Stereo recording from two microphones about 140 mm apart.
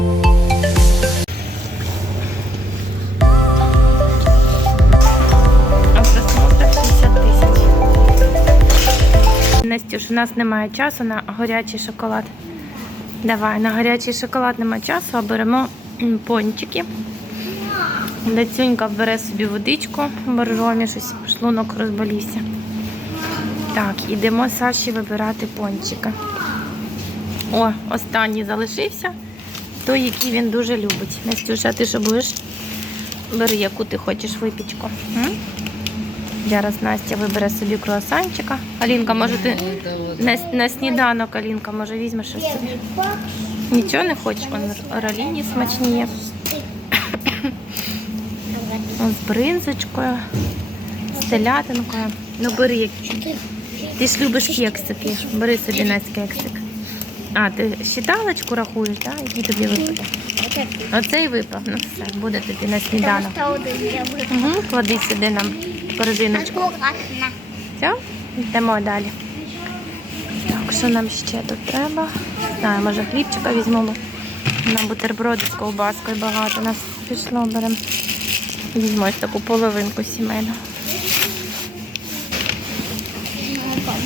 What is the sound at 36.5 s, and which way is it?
A woman's voice, centre (ahead or behind).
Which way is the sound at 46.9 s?
10° right (ahead or behind).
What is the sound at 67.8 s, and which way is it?
A woman's voice, 20° right (ahead or behind).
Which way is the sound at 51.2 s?
5° right (ahead or behind).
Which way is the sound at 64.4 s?
15° right (ahead or behind).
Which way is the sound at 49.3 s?
10° right (ahead or behind).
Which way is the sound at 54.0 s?
15° right (ahead or behind).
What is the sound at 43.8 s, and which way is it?
Speech, 10° right (ahead or behind).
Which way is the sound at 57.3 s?
15° right (ahead or behind).